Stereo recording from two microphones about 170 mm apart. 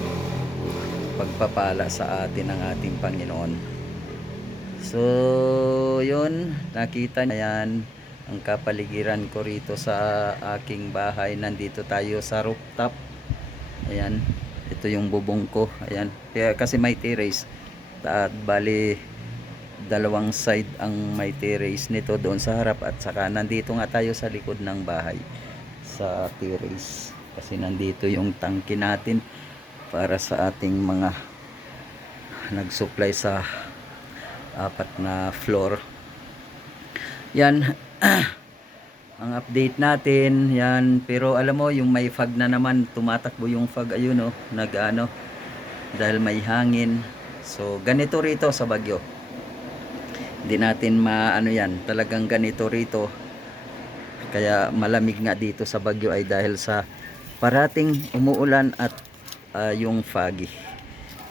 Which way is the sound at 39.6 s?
10° right (ahead or behind).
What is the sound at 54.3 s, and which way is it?
Speech, 5° right (ahead or behind).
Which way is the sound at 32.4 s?
15° right (ahead or behind).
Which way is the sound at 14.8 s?
Centre (ahead or behind).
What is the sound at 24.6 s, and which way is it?
Speech, 15° right (ahead or behind).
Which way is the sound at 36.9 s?
5° right (ahead or behind).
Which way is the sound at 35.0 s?
10° right (ahead or behind).